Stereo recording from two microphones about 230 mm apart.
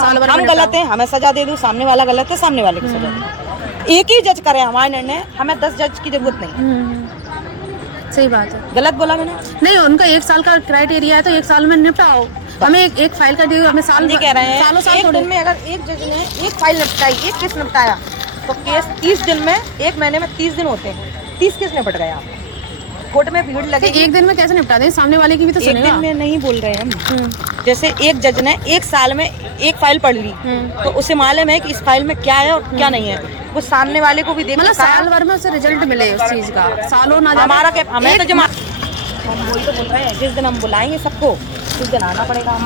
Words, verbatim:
हम गलत हैं, हमें सजा दे दो, सामने वाला गलत है, सामने वाले को सजा दो। एक ही जज करे हमारा निर्णय, हमें दस जज की जरूरत नहीं। सही बात है। गलत बोला मैंने? नहीं, उनका एक साल का क्राइटेरिया है तो एक साल में निपटाओ। हमें एक, एक फाइल कर दिए, हमें साल नहीं कह रहे हैं, सालों साल एक दिन में अगर एक जज ने एक फाइल निपटाई, एक केस निपटाया तो केस तीस दिन में, एक महीने में तीस दिन होते हैं, तीस केस निपट गए। आप कोर्ट में भीड़ लगे, एक दिन में कैसे निपटा दें? सामने वाले की भी तो सुनेगा। एक दिन में नहीं बोल रहे हैं हम। जैसे एक जज ने एक साल में एक फाइल पढ़ ली तो उसे मालूम है कि इस फाइल में क्या है और क्या नहीं है, वो सामने वाले को भी देख, मतलब साल भर में उसे रिजल्ट मिले उस चीज का, सालों ना। हमारा क्या, हमें तो जमा हम वही तो बोल रहे हैं, जिस दिन हम बुलाएंगे सबको उस दिन आना पड़ेगा।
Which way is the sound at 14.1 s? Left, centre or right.
Right.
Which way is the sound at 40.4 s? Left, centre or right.
Right.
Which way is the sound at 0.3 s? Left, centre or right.
Right.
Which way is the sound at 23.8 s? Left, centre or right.
Right.